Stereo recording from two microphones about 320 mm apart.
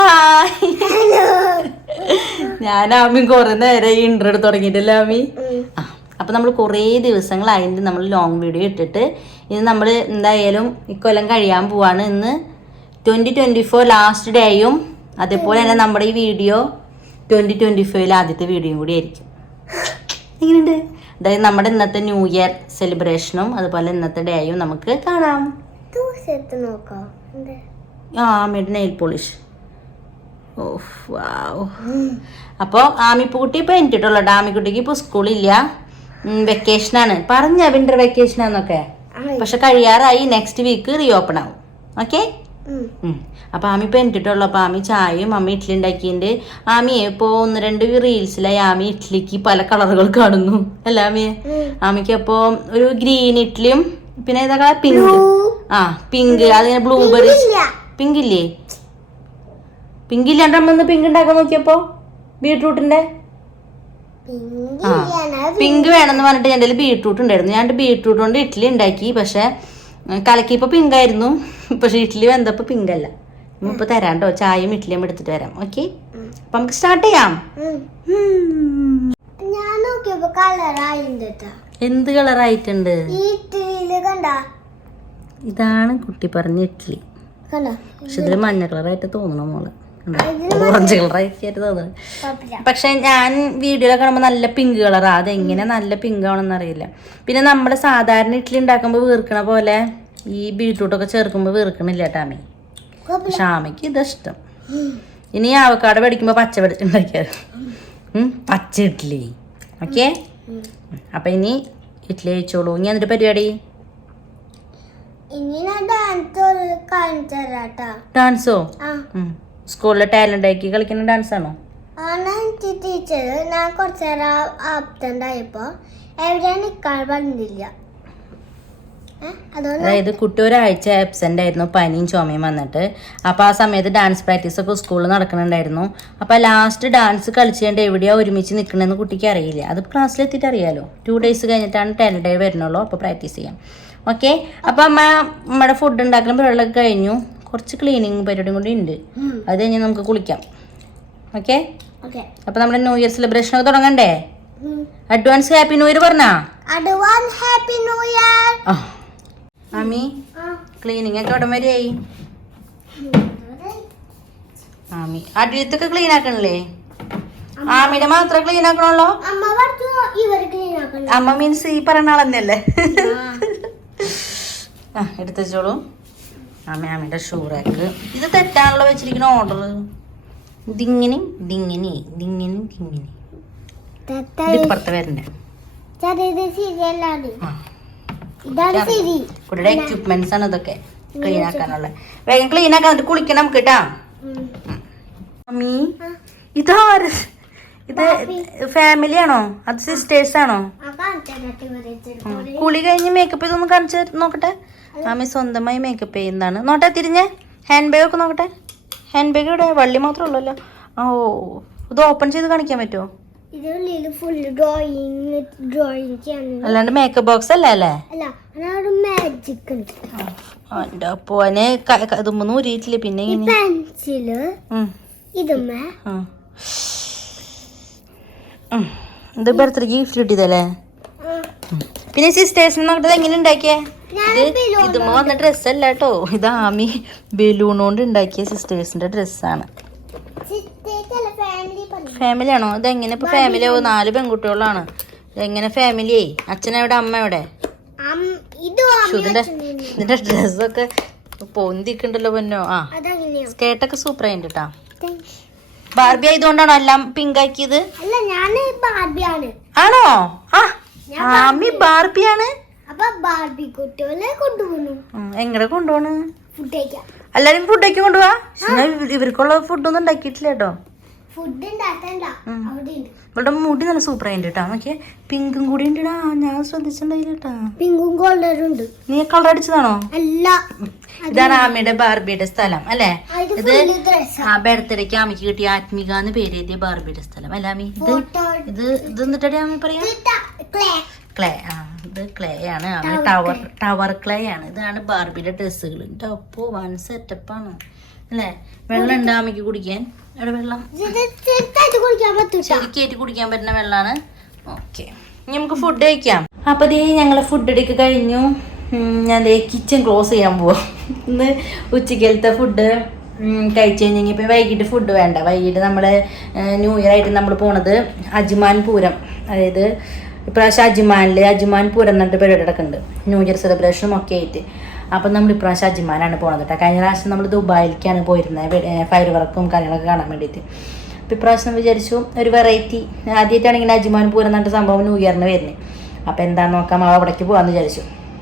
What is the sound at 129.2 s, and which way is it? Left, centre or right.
A child's voice, centre.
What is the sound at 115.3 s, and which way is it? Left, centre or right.
A child's voice, centre.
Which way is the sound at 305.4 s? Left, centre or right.
Centre.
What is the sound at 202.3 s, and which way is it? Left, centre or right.
A child's voice, centre.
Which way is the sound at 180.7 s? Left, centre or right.
Centre.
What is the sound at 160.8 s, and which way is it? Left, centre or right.
A woman's voice, centre.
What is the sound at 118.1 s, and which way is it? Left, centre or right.
A woman's voice, centre.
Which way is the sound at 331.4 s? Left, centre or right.
Centre.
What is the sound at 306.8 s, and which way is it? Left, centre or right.
A woman's voice, centre.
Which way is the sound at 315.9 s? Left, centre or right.
Centre.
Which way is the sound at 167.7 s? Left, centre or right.
Centre.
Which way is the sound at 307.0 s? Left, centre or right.
Centre.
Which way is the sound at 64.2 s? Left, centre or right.
Centre.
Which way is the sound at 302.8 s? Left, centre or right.
Centre.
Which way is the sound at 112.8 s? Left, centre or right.
Centre.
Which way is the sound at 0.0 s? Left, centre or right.
Centre.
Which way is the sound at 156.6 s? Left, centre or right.
Centre.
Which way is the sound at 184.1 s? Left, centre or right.
Centre.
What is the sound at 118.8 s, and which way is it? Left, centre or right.
A child's voice, centre.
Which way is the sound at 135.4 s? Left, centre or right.
Centre.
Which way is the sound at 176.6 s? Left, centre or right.
Centre.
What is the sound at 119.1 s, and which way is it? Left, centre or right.
A woman's voice, centre.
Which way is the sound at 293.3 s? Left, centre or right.
Centre.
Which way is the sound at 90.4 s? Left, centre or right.
Centre.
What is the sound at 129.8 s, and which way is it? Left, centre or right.
A woman's voice, centre.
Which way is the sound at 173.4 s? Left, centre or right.
Centre.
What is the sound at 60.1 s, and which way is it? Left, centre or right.
A woman's voice, centre.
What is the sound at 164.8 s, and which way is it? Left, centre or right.
A woman's voice, centre.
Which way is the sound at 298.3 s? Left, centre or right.
Centre.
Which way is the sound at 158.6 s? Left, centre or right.
Centre.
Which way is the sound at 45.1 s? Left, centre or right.
Centre.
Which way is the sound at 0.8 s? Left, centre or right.
Centre.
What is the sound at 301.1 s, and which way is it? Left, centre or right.
A child's voice, left.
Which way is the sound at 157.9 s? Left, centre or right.
Centre.